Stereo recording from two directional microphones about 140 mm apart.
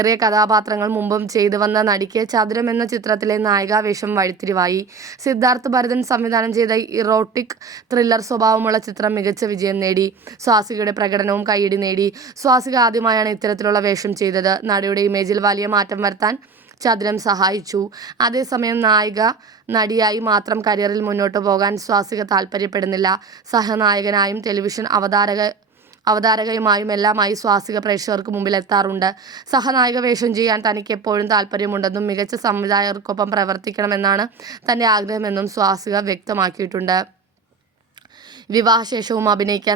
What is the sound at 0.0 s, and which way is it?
A woman's voice, 25° right (ahead or behind).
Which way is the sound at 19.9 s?
25° right (ahead or behind).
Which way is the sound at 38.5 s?
30° right (ahead or behind).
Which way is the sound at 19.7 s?
15° right (ahead or behind).